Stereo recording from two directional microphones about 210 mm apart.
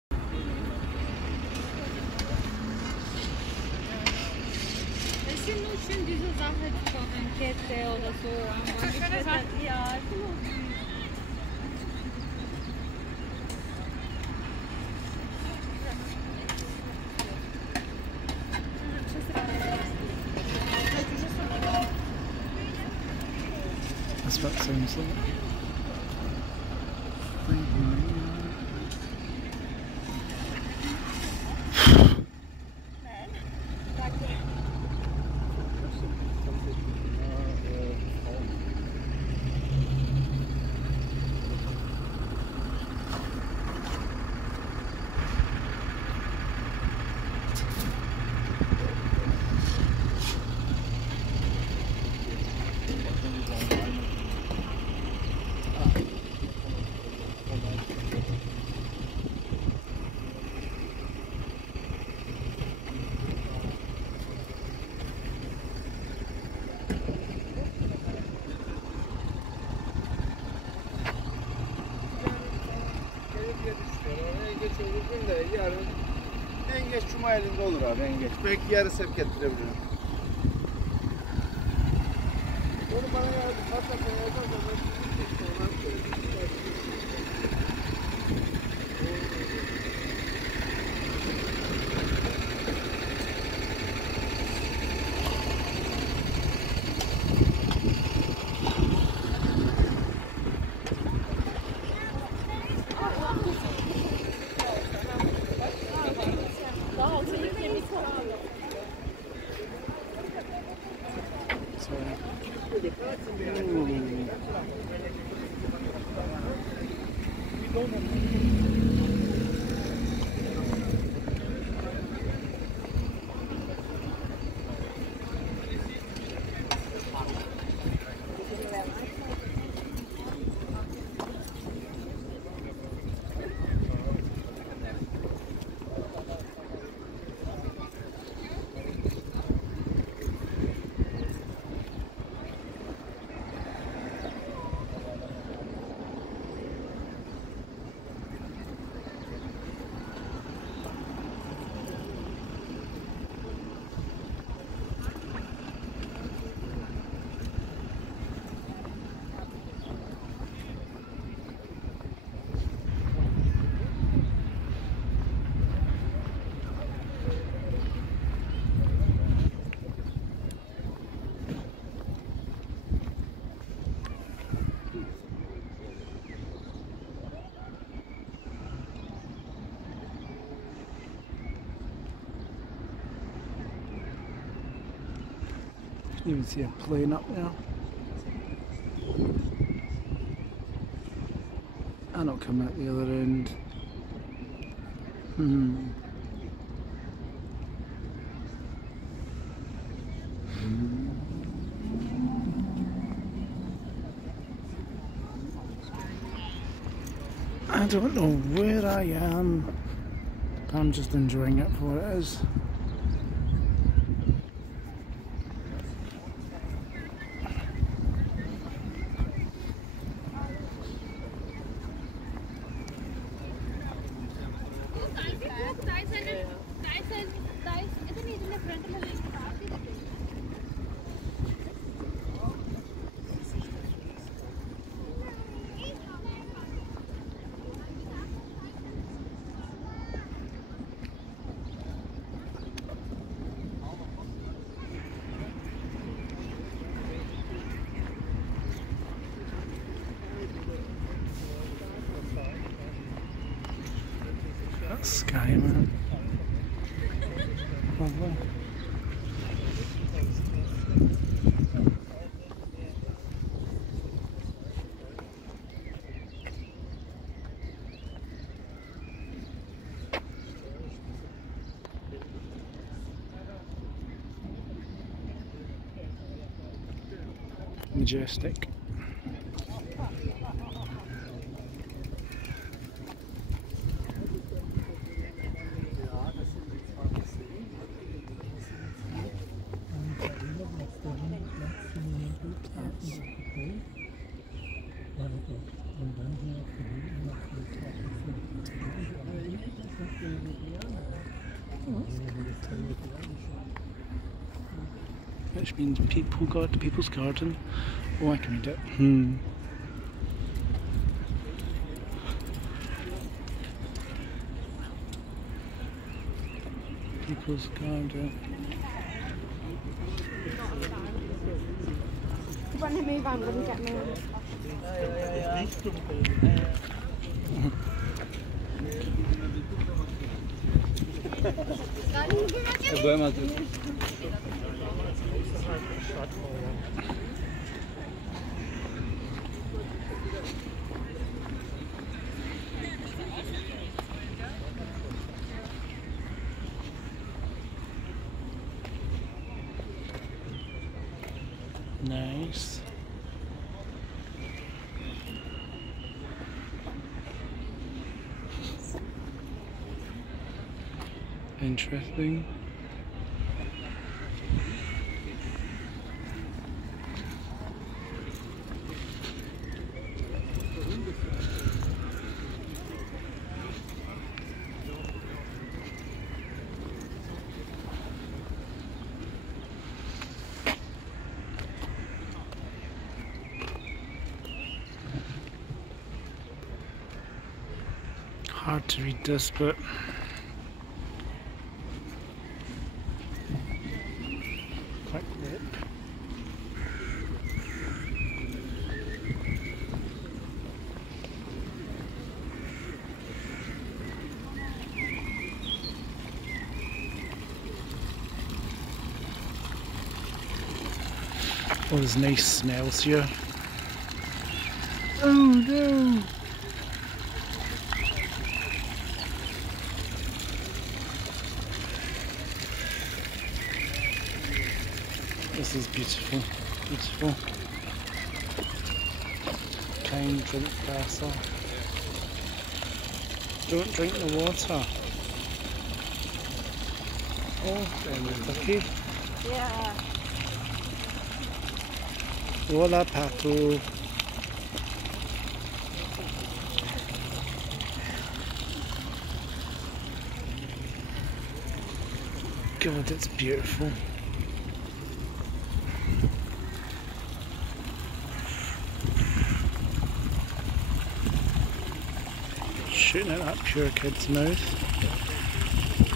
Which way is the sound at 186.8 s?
10° right (ahead or behind).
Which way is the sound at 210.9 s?
30° left (ahead or behind).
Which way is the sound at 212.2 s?
20° left (ahead or behind).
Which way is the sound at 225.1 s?
55° left (ahead or behind).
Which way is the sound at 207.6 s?
10° left (ahead or behind).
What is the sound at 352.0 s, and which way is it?
Speech, centre (ahead or behind).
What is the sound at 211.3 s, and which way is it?
Speech, 10° left (ahead or behind).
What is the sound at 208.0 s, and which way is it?
Speech, 5° left (ahead or behind).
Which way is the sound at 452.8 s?
15° left (ahead or behind).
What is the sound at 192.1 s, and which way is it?
Speech, 10° right (ahead or behind).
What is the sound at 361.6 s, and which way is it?
Speech, 5° right (ahead or behind).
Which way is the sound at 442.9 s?
5° right (ahead or behind).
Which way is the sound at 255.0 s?
5° left (ahead or behind).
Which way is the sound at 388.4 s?
5° right (ahead or behind).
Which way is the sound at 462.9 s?
5° right (ahead or behind).